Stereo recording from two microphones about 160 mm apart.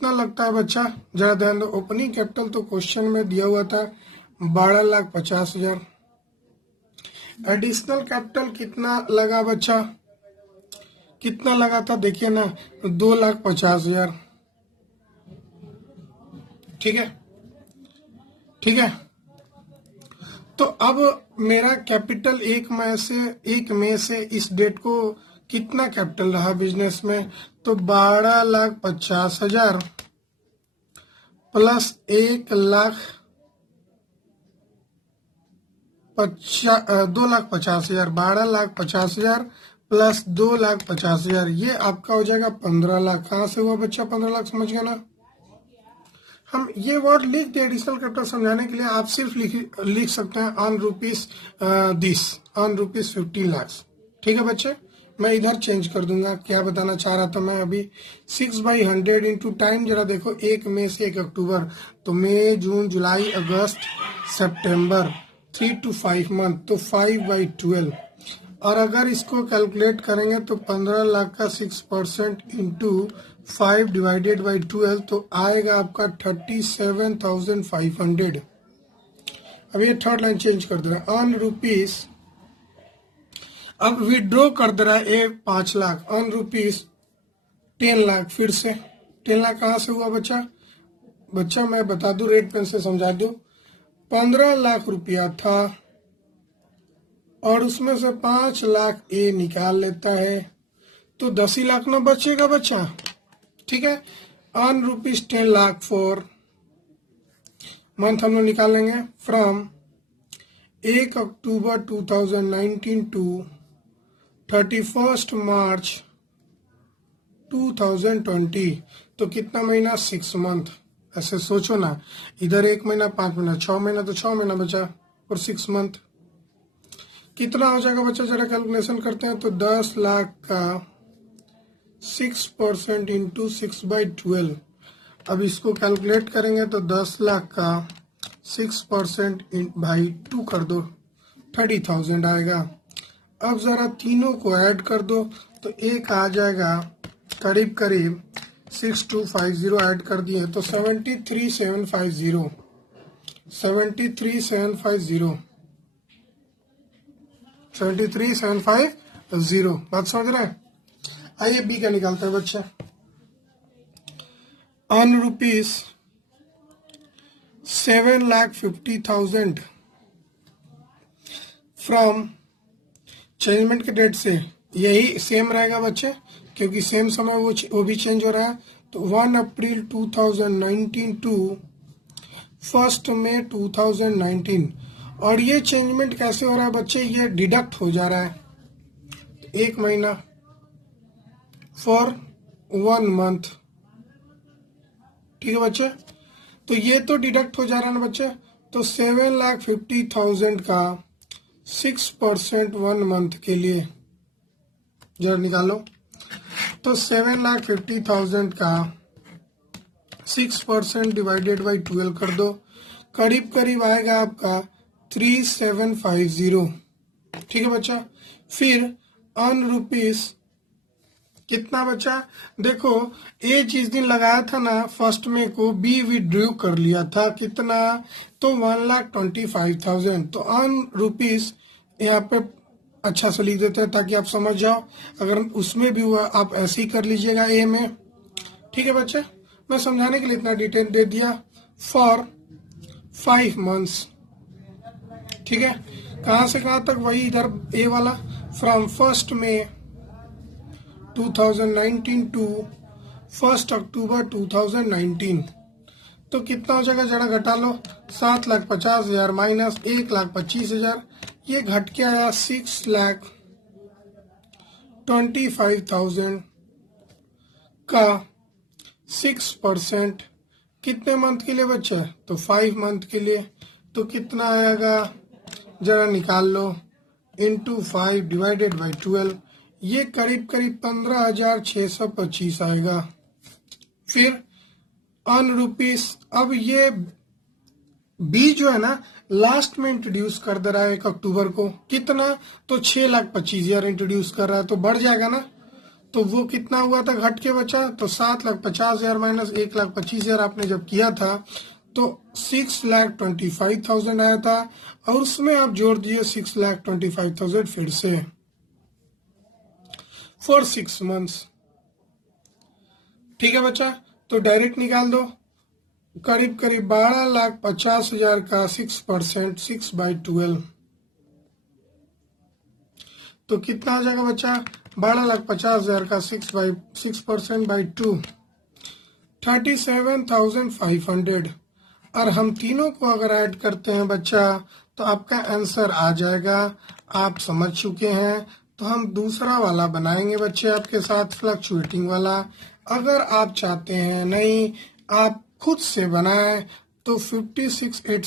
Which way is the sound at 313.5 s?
35° right (ahead or behind).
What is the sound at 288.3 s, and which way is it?
Speech, 20° right (ahead or behind).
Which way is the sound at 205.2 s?
30° right (ahead or behind).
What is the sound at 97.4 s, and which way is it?
Speech, 45° right (ahead or behind).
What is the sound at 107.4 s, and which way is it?
Speech, 40° right (ahead or behind).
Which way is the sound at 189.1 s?
25° right (ahead or behind).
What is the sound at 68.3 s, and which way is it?
Speech, 30° right (ahead or behind).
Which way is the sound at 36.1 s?
30° right (ahead or behind).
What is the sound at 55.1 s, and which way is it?
Speech, 40° right (ahead or behind).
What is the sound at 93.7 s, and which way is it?
Speech, 40° right (ahead or behind).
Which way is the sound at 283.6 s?
35° right (ahead or behind).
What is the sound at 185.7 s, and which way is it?
Speech, 40° right (ahead or behind).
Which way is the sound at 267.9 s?
35° right (ahead or behind).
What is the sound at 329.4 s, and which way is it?
Speech, 35° right (ahead or behind).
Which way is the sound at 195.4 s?
40° right (ahead or behind).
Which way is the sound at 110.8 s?
45° right (ahead or behind).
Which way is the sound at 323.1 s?
30° right (ahead or behind).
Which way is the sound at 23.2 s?
30° right (ahead or behind).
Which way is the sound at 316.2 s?
35° right (ahead or behind).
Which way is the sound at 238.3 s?
40° right (ahead or behind).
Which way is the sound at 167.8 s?
50° right (ahead or behind).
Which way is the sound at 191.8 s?
35° right (ahead or behind).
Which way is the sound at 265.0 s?
40° right (ahead or behind).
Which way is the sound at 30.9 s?
25° right (ahead or behind).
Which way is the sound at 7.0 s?
35° right (ahead or behind).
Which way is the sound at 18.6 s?
25° right (ahead or behind).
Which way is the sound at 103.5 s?
35° right (ahead or behind).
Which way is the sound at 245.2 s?
40° right (ahead or behind).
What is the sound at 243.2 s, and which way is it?
Speech, 35° right (ahead or behind).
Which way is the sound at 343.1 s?
40° right (ahead or behind).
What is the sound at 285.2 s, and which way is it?
Speech, 35° right (ahead or behind).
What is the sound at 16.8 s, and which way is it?
Speech, 30° right (ahead or behind).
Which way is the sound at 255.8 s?
35° right (ahead or behind).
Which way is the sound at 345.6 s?
30° right (ahead or behind).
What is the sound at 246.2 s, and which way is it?
Speech, 35° right (ahead or behind).